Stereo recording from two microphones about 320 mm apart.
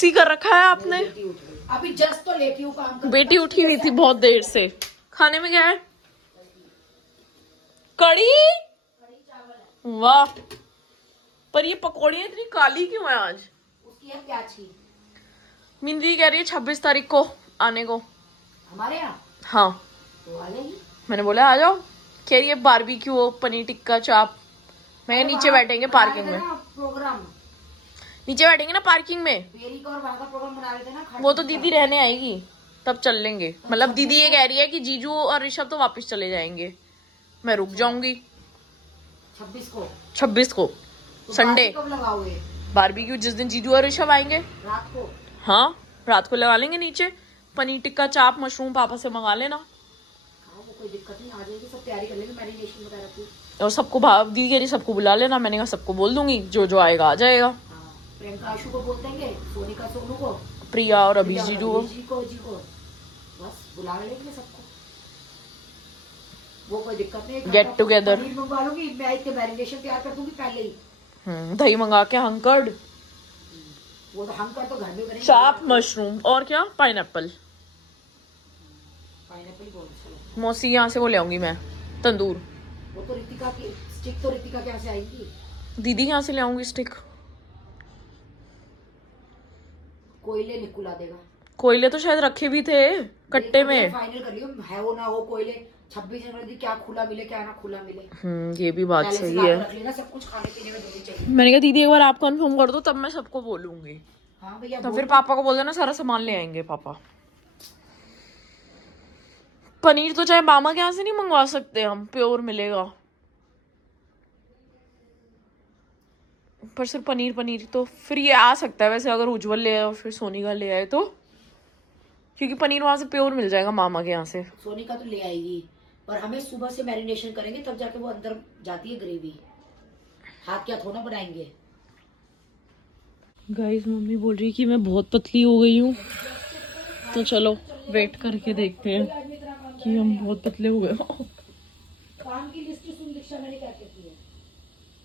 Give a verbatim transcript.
सी कर रखा है आपने? अभी जस्ट तो लेटी हूँ काम कर। बेटी उठी नहीं थी बहुत देर से। खाने में क्या है? कड़ी। वाह, पर ये पकौड़ियाँ इतनी काली क्यों है आज? उसकी है प्याज की। मिंदी कह रही है छब्बीस तारीख को आने को हमारे यहाँ। हाँ तो आ जाएगी। मैंने बोला आ जाओ। कह रही है बारबेक्यू, पनीर टिक्का, चाप। मैं नीचे बैठेंगे पार्किंग में। प्रोग्राम नीचे बैठेंगे ना पार्किंग में। बेरी का और वहाँ का प्रोग्राम बना रहे थे ना। वो तो दीदी रहने आएगी तब चल लेंगे। मतलब दीदी ये कह रही है कि जीजू और ऋषभ तो वापस चले जाएंगे, मैं रुक जाऊंगी। छब्बीस को छब्बीस को तो संडे कब लगाओगे बारबेक्यू? जिस दिन जीजू और ऋषभ आएंगे रात को। हाँ रात को लगा लेंगे नीचे। पनीर टिक्का, चाप, मशरूम पापा से मंगा लेना। हाँ, वो कोई दिक्कत नहीं, आ जाएगी। सब तैयारी कर लेंगे, मैरिनेशन वगैरह की। और सबको दीदी कह रही सबको बुला लेना। मैंने कहा सबको बोल दूंगी, जो जो आएगा आ जाएगा। प्रियंका आशु को बोल देंगे, सोनिका सोनू को, प्रिया और अभी जीजू को, जी को जी को बस बुला लेंगे सबको। वो कोई दिक्कत नहीं। गेट टुगेदर मंगवा लूंगी मैं, इसके मैरिनेशन तैयार कर दूंगी पहले ही। हम्म दही मंगा के हंकर्ड, वो तो हंकर्ड तो घर में करेंगे। चाप, मशरूम और क्या, पाइनएप्पल। पाइनएप्पल ही बहुत। मौसी यहाँ से वो ले आऊंगी मैं तंदूर। वो तो रितिका की स्टिक, तो रितिका क्या से आएगी? दीदी यहाँ से ले आऊंगी स्टिक। कोयले निकुला देगा। कोयले तो शायद रखे भी थे कट्टे में। फाइनल कर लियो, है वो ना हो कोयले। छब्बीस जनवरी क्या खुला मिले क्या ना खुला मिले। हम्म ये भी बात सही है। रख लेना सब कुछ, खाने पीने में देनी चाहिए। मैंने कहा दीदी एक बार आप कंफर्म कर दो तब मैं सबको बोलूंगी। हाँ भैया। तो फिर पापा को बोल देना सारा सामान ले आएंगे पापा। पनीर तो चाहे मामा के यहाँ से नहीं मंगवा सकते हम, प्योर मिलेगा। पर सिर्फ पनीर पनीर तो फिर ये आ सकता है वैसे, अगर उज्जवल ले आए और फिर सोनिका ले आए तो, क्योंकि पनीर वहां से प्योर मिल जाएगा मामा के यहाँ से। सोनिका तो ले आएगी, पर हमें सुबह से मैरिनेशन करेंगे तब जाके वो अंदर जाती है ग्रेवी। हाथ क्या थोड़ा बनाएंगे। गाइस मम्मी बोल रही कि मैं बहुत पतली हो गई हूँ, तो चलो वेट करके देखते हैं कि हम बहुत पतले हो गए। काम की लिस्ट सुन दीक्षा मैंने क्या कहती है।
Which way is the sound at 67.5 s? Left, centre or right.
Centre.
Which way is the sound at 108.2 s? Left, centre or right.
Centre.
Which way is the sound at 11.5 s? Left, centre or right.
Centre.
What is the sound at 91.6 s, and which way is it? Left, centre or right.
A woman's voice, centre.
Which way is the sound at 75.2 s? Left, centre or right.
Left.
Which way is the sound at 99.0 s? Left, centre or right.
Centre.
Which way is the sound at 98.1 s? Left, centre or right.
Centre.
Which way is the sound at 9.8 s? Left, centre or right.
Centre.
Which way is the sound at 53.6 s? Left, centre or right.
Centre.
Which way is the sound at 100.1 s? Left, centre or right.
Left.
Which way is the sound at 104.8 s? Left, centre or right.
Centre.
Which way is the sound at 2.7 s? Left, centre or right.
Centre.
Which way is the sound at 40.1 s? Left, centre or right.
Centre.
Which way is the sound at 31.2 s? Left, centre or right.
Centre.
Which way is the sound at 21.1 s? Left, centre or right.
Centre.